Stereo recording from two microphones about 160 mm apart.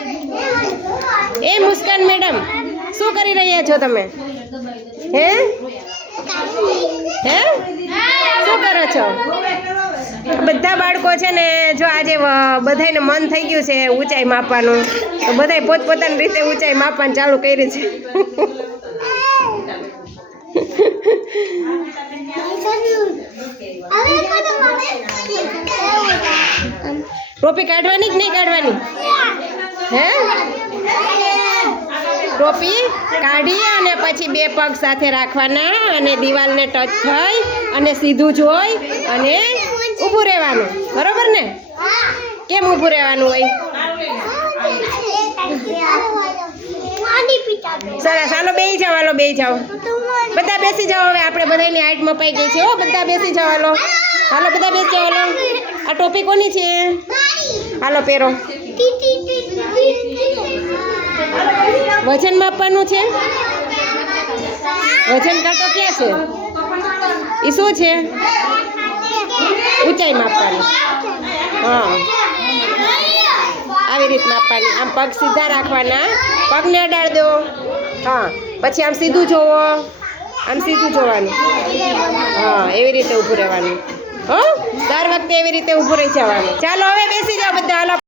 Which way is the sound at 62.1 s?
35° right (ahead or behind).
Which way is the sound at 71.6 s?
30° right (ahead or behind).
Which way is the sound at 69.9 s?
30° right (ahead or behind).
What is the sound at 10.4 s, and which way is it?
A woman's voice, 15° right (ahead or behind).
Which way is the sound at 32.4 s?
25° right (ahead or behind).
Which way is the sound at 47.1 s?
5° left (ahead or behind).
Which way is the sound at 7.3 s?
30° right (ahead or behind).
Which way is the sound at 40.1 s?
25° right (ahead or behind).